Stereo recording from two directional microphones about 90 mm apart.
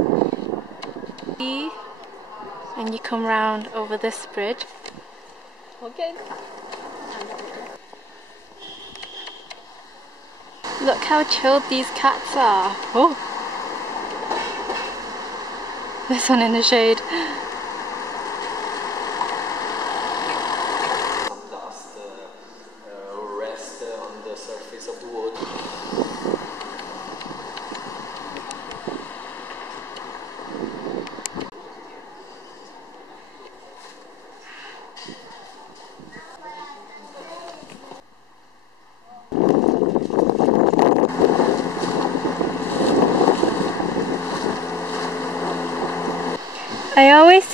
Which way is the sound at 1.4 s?
10° right (ahead or behind).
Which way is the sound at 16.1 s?
15° right (ahead or behind).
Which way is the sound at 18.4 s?
40° left (ahead or behind).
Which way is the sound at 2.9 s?
15° right (ahead or behind).